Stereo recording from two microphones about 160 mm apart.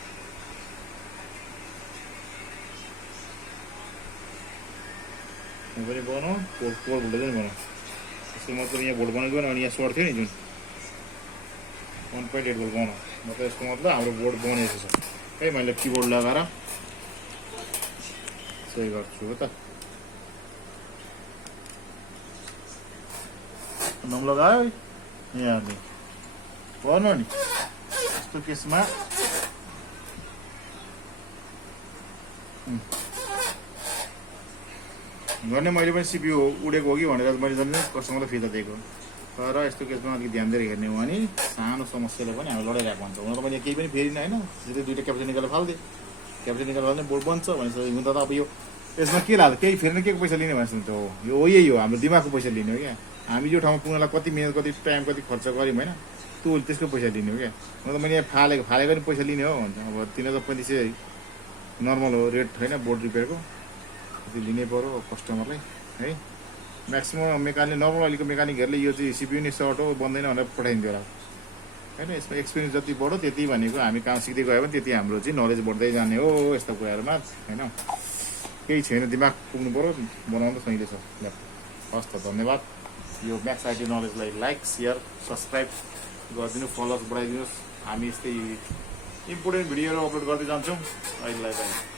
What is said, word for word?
mobile Bono પોર પોર બોલે છે મને इसमें मतलब यहाँ बोर्ड बनेगा ना यहाँ शॉर्ट थे नहीं जो वन पॉइंट एट बोल बोना मतलब इसको मतलब हमारे बोर्ड बने ऐसे सब कहीं मतलब कीबोर्ड लगा रहा सही बात छू बता नाम लगाया भाई यहाँ नहीं कौन नहीं तो किसमें गर्ने मैले पनि सिपियु उडेको हो कि भनेर मैले झन् कस्टमरलाई फिर्ता दिएको तर यस्तो केसमा अलिक ध्यान दिएर हेर्ने हो भने सानो समस्याले पनि हामी लडाइरहेको हुन्छ हुन त मैले केही पनि फेरिन होइन सिधै दुईवटा क्याप्चर निकालेर फाल्दिएँ क्याप्चर निकालेर फाल्ने बोर्ड बन्छ भनेर हुन त अब यो यसमा के लाग्छ केही फेर्न के पैसा लिने भनेर त हो यो यही हो हाम्रो दिमागको पैसा लिने हो क्या हामी जो ठाउँमा पुग्नलाई कति मिहिनेत कति टाइम कति खर्च गऱ्यौँ होइन त्यो त्यसको पैसा लिने हो क्या हुन त मैले यहाँ फालेको फालेको पनि पैसा लिने हो भन्छ अब तिन हजार पैँतिस सय नर्मल हो रेट होइन बोर्ड रिपेयरको लिनै पर्यो कस्टमरलाई है म्याक्सिमम मेकानिक नर्मल अहिलेको मेकानिकहरूले यो चाहिँ सिपियु नै सर्ट हो बन्दैन भनेर पठाइदिन्थ्यो होला होइन यसमा एक्सपिरियन्स जति बढ्यो त्यति भनेको हामी काम सिक्दै गयो भने त्यति हाम्रो चाहिँ नलेज बढ्दै जाने हो यस्तो कुराहरूमा होइन केही छैन दिमाग पुग्नु पर्यो बनाउनु त सहीले छ हस् त धन्यवाद यो Max IT नलेजलाई like share subscribe गरिदिनु फलोवर्स बढाइदिनुहोस् हामी यस्तै इम्पोर्टेन्ट भिडियोहरू अपलोड गर्दै जान्छौँ अहिलेलाई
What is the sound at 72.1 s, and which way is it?
Speech, 55° right (ahead or behind).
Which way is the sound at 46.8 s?
45° right (ahead or behind).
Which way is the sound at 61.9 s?
65° right (ahead or behind).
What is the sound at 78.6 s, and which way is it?
Speech, 65° right (ahead or behind).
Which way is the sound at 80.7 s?
80° right.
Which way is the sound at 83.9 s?
10° right (ahead or behind).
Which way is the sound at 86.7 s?
15° right (ahead or behind).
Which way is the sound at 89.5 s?
5° right (ahead or behind).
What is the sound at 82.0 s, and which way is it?
Speech, 60° right (ahead or behind).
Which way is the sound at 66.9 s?
60° right (ahead or behind).